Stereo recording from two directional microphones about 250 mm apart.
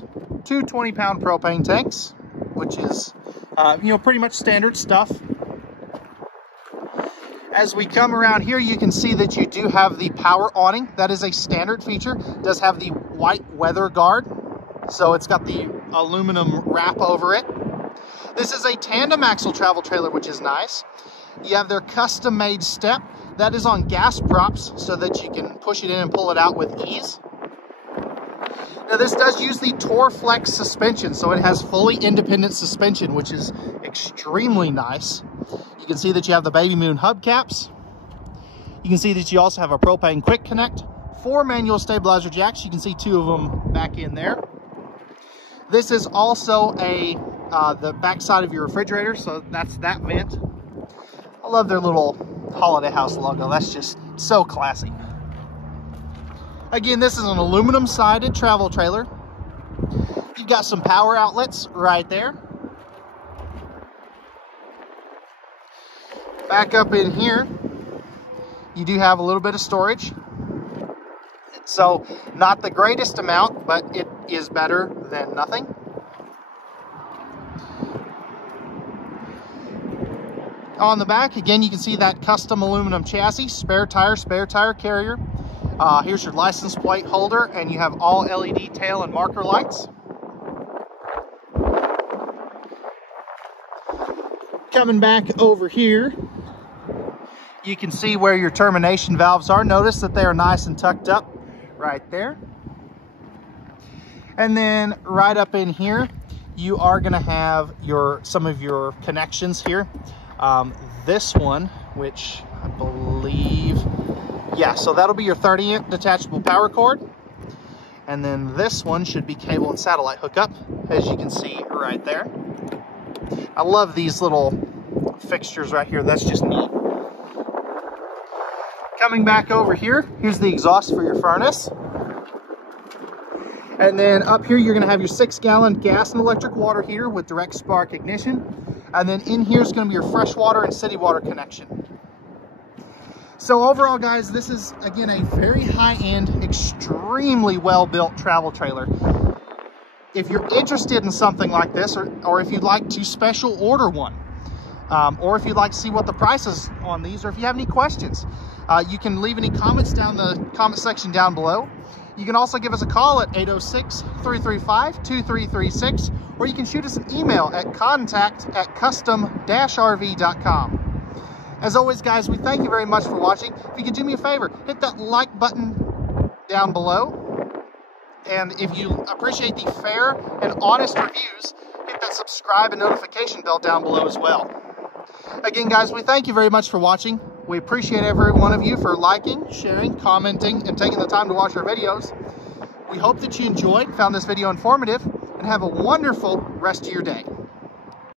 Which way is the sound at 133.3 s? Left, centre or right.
Centre.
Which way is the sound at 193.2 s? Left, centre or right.
Left.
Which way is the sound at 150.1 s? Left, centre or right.
Centre.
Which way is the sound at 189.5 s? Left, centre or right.
Left.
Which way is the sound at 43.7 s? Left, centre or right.
Centre.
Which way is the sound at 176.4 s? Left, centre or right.
Centre.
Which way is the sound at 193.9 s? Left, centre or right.
Centre.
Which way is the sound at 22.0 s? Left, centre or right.
Centre.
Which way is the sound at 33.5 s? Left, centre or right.
Centre.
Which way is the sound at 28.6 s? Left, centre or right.
Centre.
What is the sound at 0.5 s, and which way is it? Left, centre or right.
Speech, centre.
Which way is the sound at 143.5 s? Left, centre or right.
Centre.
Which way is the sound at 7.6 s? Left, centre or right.
Centre.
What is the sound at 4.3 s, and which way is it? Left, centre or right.
Speech, left.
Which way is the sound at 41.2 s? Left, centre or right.
Centre.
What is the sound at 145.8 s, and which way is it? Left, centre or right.
Speech, left.